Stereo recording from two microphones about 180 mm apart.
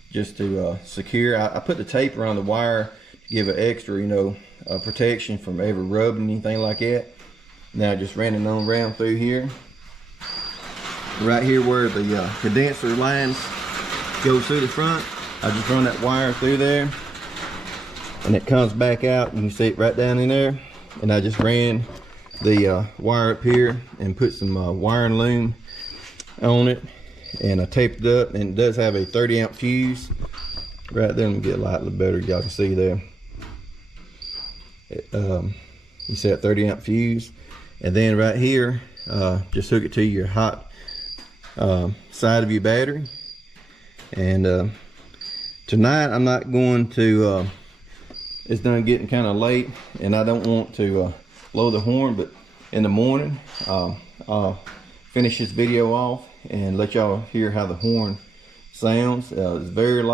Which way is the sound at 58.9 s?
15° left (ahead or behind).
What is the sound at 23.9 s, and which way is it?
Speech, 15° left (ahead or behind).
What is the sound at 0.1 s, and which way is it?
Speech, 5° left (ahead or behind).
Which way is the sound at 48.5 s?
15° left (ahead or behind).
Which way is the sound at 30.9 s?
20° left (ahead or behind).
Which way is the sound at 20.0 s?
5° left (ahead or behind).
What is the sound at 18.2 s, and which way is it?
Speech, centre (ahead or behind).